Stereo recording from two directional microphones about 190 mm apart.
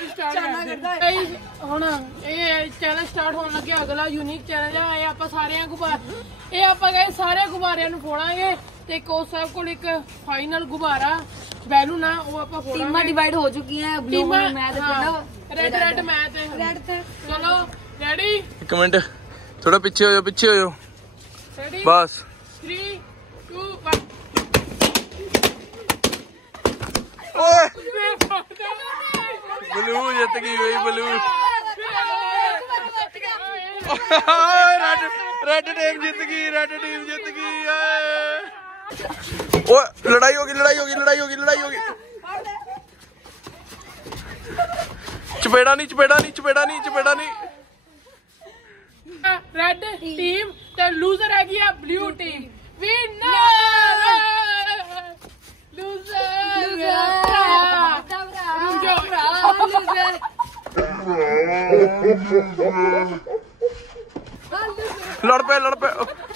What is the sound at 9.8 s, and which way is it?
Speech, 30° right (ahead or behind).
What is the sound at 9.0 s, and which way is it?
Speech, 5° right (ahead or behind).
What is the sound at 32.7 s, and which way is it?
Chatter, 20° right (ahead or behind).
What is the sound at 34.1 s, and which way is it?
Speech, centre (ahead or behind).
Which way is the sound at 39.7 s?
15° right (ahead or behind).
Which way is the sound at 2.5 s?
30° right (ahead or behind).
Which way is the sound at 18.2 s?
30° right (ahead or behind).